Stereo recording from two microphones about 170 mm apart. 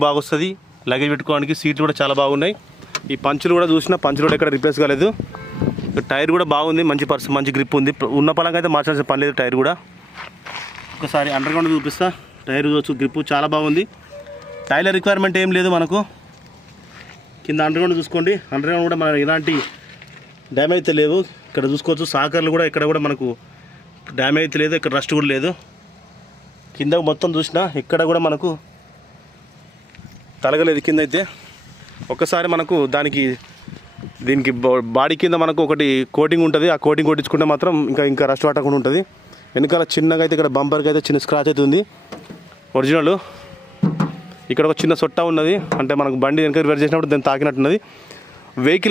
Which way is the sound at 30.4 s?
20° right (ahead or behind).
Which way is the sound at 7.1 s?
25° right (ahead or behind).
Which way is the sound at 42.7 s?
Centre (ahead or behind).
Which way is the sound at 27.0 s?
15° left (ahead or behind).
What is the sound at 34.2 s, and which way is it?
Speech, 10° right (ahead or behind).